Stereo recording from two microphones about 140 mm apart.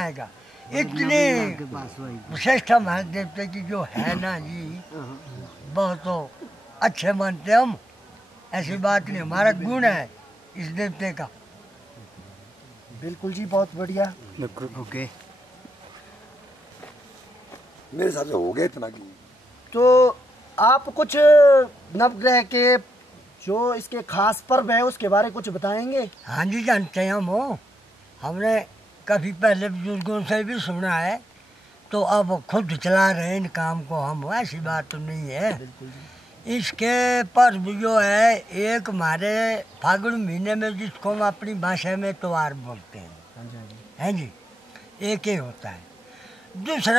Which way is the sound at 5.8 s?
Centre (ahead or behind).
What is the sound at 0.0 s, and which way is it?
Speech, centre (ahead or behind).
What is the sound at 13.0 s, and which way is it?
Speech, 20° left (ahead or behind).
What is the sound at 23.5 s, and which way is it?
Speech, 20° left (ahead or behind).